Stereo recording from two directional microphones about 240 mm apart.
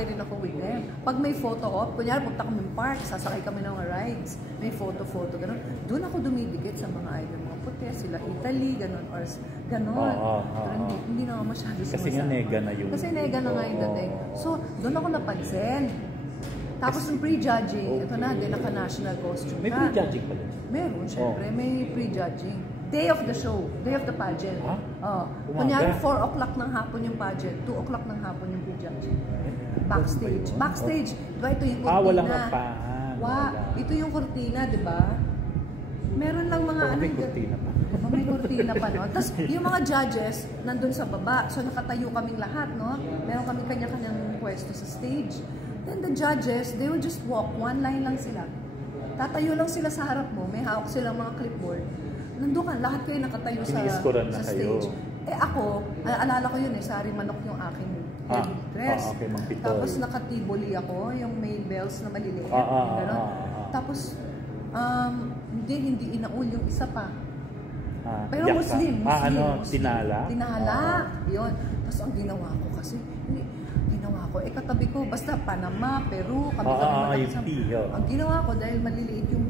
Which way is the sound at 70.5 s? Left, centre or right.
Centre.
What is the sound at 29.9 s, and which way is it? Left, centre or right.
A woman's voice, centre.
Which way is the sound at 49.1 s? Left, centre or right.
Centre.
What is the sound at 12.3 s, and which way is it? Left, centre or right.
Speech, centre.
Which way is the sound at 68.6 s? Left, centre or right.
Centre.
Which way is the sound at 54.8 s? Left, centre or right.
Centre.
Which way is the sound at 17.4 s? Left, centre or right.
Centre.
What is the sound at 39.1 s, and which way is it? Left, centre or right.
A woman's voice, centre.